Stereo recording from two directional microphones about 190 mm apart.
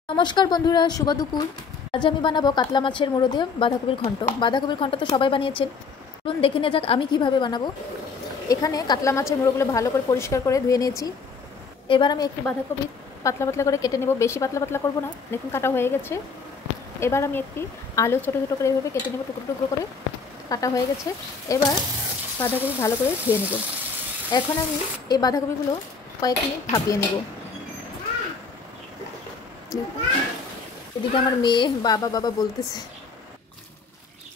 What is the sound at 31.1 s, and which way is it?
A woman's voice, 25° left (ahead or behind).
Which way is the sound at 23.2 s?
10° right (ahead or behind).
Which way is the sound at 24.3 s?
20° left (ahead or behind).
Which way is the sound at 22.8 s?
15° left (ahead or behind).